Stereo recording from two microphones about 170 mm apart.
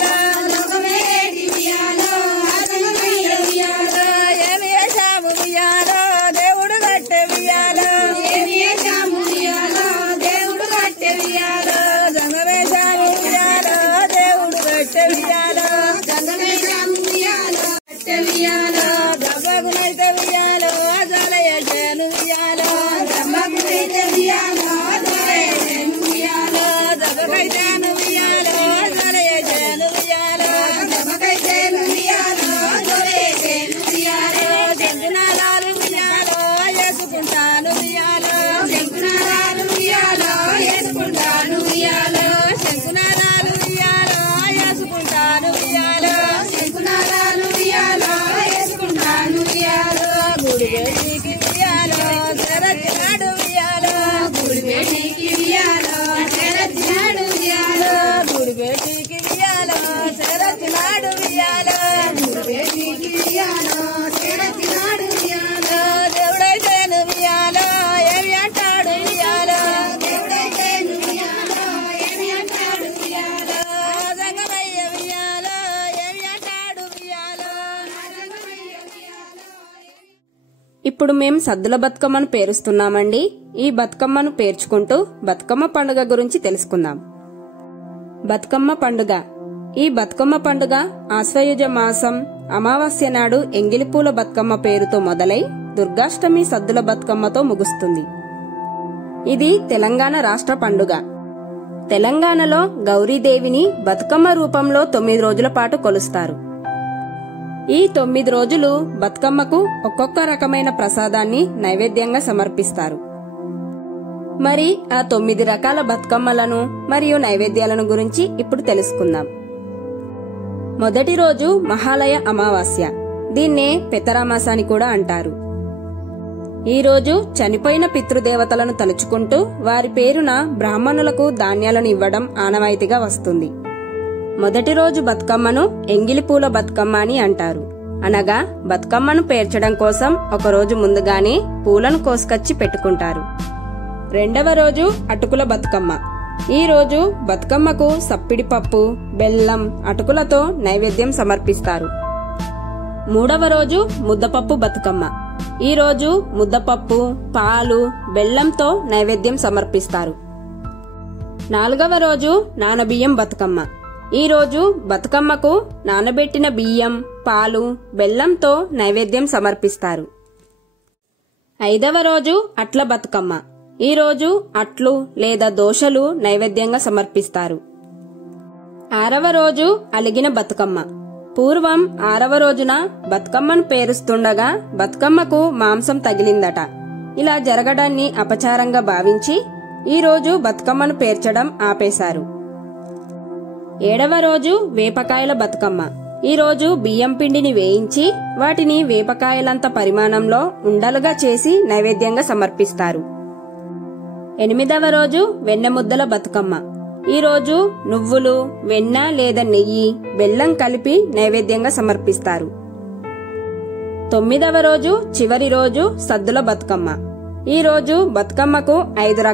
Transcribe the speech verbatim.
ఇప్పుడు మేము సద్దుల బతుకమ్మను పేరుస్తున్నామండి. ఈ బతుకమ్మను పేర్చుకుంటూ బతుకమ్మ పండుగ గురించి తెలుసుకుందాం. బతుకమ్మ పండుగ. ఈ బతుకమ్మ పండుగ ఆశ్వయుజ మాసం అమావాస్య నాడు ఎంగిలిపూల బతుకమ్మ పేరుతో మొదలై దుర్గాష్టమి సద్దుల బతుకమ్మతో ముగుస్తుంది. ఇది తెలంగాణ రాష్ట్ర పండుగ. తెలంగాణలో గౌరీదేవిని బతుకమ్మ రూపంలో తొమ్మిది రోజుల పాటు కొలుస్తారు. ఈ తొమ్మిది రోజులు బతుకమ్మకు ఒక్కొక్క రకమైన ప్రసాదాన్ని నైవేద్యంగా సమర్పిస్తారు. మరి ఆ తొమ్మిది రకాల బతుకమ్మలను మరియు నైవేద్యాలను గురించి ఇప్పుడు తెలుసుకుందాం. మొదటి రోజు మహాలయ అమావాస్య. దీన్నే పెతరామాస అని కూడా అంటారు. ఈ రోజు చనిపోయిన పితృదేవతలను తలుచుకుంటూ వారి పేరున బ్రాహ్మణులకు ధాన్యాలను ఇవ్వడం ఆనవాయితీగా వస్తుంది. మొదటి రోజు బతుకమ్మను ఎంగిలిపూల బతుకమ్మ అని అంటారు. అనగా బతుకమ్మను పేర్చడం కోసం ఒక రోజు ముందుగానే పూలను కోసుకొచ్చి పెట్టుకుంటారు. రెండవ రోజు అటుకుల బతుకమ్మ. ఈ రోజు బతుకమ్మకు సప్పిడి పప్పు, బెల్లం, అటుకులతో నైవేద్యం సమర్పిస్తారు. మూడవ రోజు ముద్దపప్పు బతుకమ్మ. ఈ రోజు ముద్దపప్పు, పాలు, బెల్లంతో నైవేద్యం సమర్పిస్తారు. నాలుగవ రోజు నానబియ్యం బతుకమ్మ. ఈ రోజు బతుకమ్మకు నానబెట్టిన బియ్యం, పాలు, బెల్లంతో నైవేద్యం సమర్పిస్తారు. ఐదవ రోజు అట్ల బతుకమ్మ. ఈ రోజు అట్లు లేదా దోశలు నైవేద్యంగా సమర్పిస్తారు. ఆరవ రోజు అలిగిన బతుకమ్మ. పూర్వం ఆరవ రోజున బతుకమ్మను పేరుస్తుండగా బతుకమ్మకు మాంసం తగిలిందట. ఇలా జరగడాన్ని అపచారంగా భావించి ఈ రోజు బతుకమ్మను పేర్చడం ఆపేశారు. ఏడవ రోజు వేపకాయల బతుకమ్మ. ఈ రోజు బియ్యం పిండిని వేయించి వాటిని వేపకాయలంత పరిమాణంలో ఉండలుగా చేసి నైవేద్యంగా సమర్పిస్తారు. ఎనిమిదవ రోజు వెన్నముద్దల బతుకమ్మ. ఈ రోజు నువ్వులు, వెన్న లేదా నెయ్యి, బెల్లం కలిపి నైవేద్యంగా సమర్పిస్తారు. తొమ్మిదవ రోజు చివరి రోజు సద్దుల బతుకమ్మ. ఈ రోజు బతుకమ్మకు ఐదు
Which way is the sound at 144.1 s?
30° right (ahead or behind).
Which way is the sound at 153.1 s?
30° right (ahead or behind).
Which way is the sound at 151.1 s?
10° right (ahead or behind).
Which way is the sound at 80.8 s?
30° right (ahead or behind).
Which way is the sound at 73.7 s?
60° left (ahead or behind).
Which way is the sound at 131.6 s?
25° right (ahead or behind).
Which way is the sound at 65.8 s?
65° left (ahead or behind).